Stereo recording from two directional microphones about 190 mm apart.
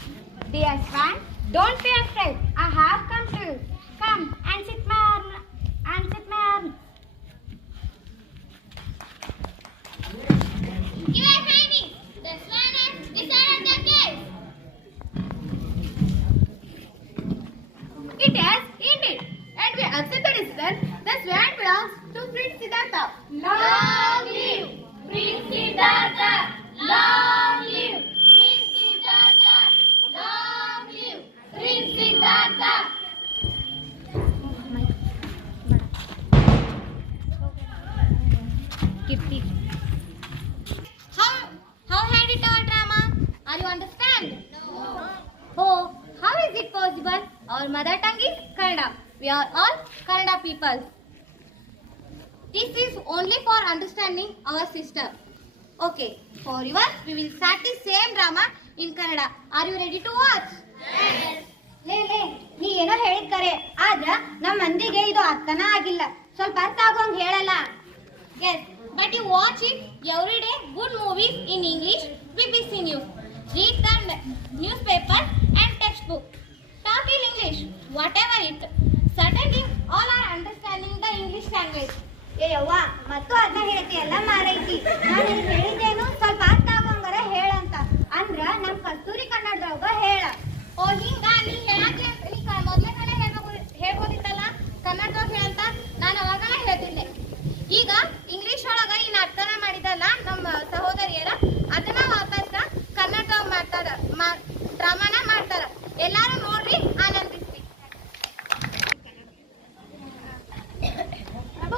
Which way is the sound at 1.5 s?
Centre (ahead or behind).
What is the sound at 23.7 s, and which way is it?
Child singing, centre (ahead or behind).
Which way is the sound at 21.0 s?
15° left (ahead or behind).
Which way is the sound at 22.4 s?
15° left (ahead or behind).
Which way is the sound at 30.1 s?
25° left (ahead or behind).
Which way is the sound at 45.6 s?
15° left (ahead or behind).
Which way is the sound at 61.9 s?
10° right (ahead or behind).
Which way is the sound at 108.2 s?
60° left (ahead or behind).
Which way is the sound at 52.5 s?
25° left (ahead or behind).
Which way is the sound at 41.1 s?
30° left (ahead or behind).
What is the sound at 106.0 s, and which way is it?
Children playing, 15° left (ahead or behind).